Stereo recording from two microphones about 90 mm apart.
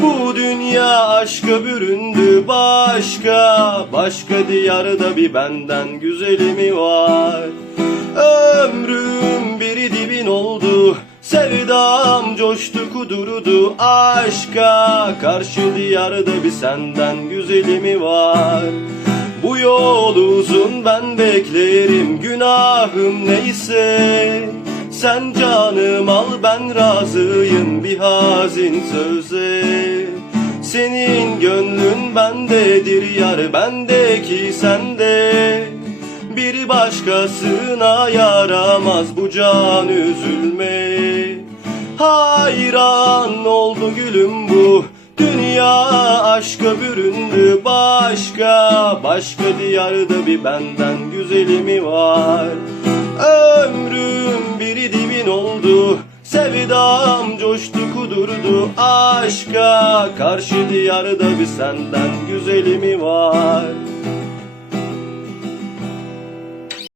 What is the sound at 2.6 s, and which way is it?
Music, 40° left (ahead or behind).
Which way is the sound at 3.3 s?
30° left (ahead or behind).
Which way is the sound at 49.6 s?
45° left (ahead or behind).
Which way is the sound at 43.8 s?
40° left (ahead or behind).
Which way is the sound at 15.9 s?
45° left (ahead or behind).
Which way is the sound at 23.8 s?
30° left (ahead or behind).